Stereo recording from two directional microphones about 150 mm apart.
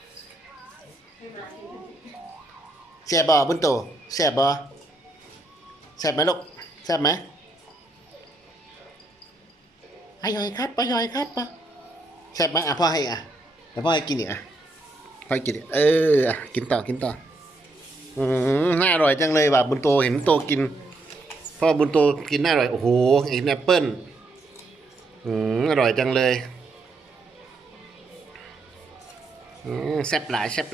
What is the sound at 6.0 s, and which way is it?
A man's voice, 25° left (ahead or behind).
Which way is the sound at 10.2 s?
25° left (ahead or behind).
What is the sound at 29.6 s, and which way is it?
Speech, centre (ahead or behind).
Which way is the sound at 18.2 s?
10° left (ahead or behind).